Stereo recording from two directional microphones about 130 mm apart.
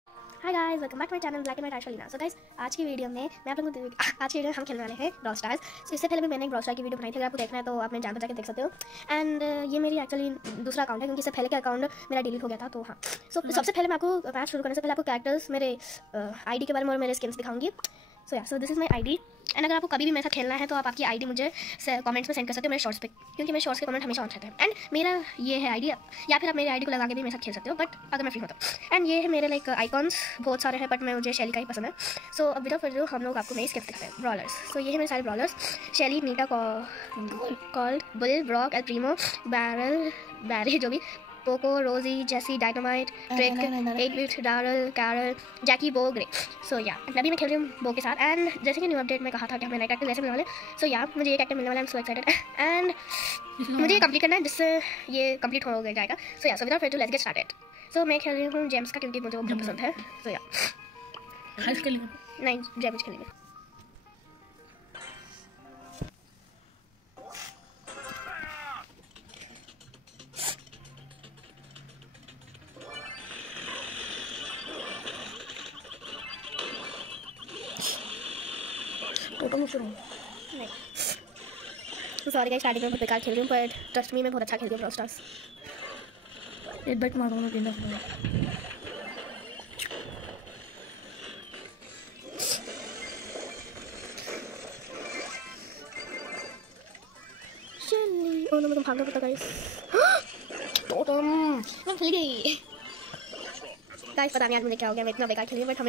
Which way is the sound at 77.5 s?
50° right (ahead or behind).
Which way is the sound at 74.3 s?
5° left (ahead or behind).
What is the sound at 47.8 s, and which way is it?
Speech, 25° left (ahead or behind).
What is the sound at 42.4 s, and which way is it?
A woman's voice, 5° left (ahead or behind).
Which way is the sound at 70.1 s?
40° right (ahead or behind).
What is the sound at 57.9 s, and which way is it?
A woman's voice, 15° left (ahead or behind).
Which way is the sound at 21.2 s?
5° left (ahead or behind).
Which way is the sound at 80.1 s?
50° right (ahead or behind).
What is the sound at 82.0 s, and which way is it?
A woman's voice, 60° right (ahead or behind).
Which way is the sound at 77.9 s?
50° right (ahead or behind).